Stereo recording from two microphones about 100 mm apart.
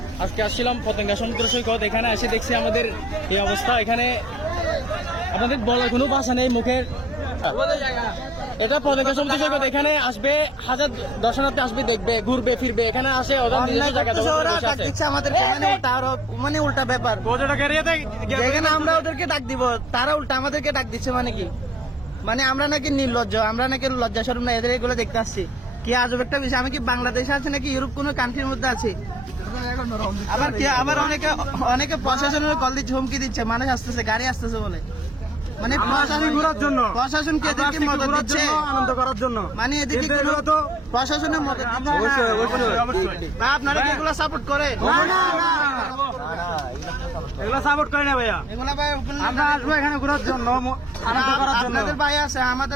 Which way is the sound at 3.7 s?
90° left.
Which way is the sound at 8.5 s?
55° left (ahead or behind).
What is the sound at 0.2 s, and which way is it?
Speech, 60° left (ahead or behind).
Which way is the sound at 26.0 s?
20° left (ahead or behind).